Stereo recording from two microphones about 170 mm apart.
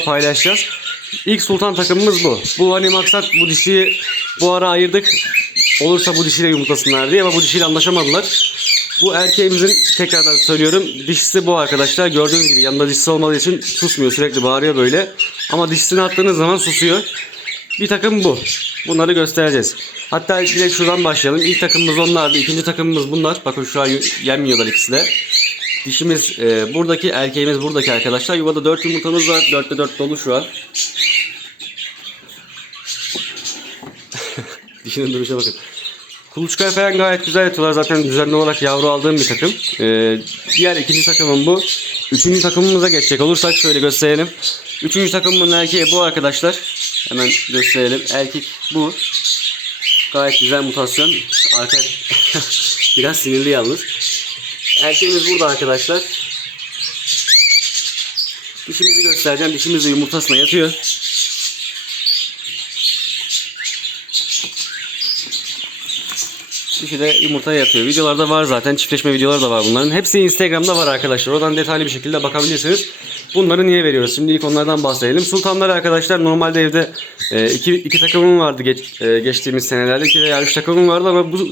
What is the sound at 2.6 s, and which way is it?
Speech, 20° left (ahead or behind).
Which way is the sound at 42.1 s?
30° left (ahead or behind).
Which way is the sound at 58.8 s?
40° right (ahead or behind).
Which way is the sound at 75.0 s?
5° left (ahead or behind).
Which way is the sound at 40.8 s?
Centre (ahead or behind).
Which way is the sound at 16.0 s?
5° left (ahead or behind).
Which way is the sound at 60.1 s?
Centre (ahead or behind).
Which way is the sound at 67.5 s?
Centre (ahead or behind).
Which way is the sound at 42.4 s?
15° left (ahead or behind).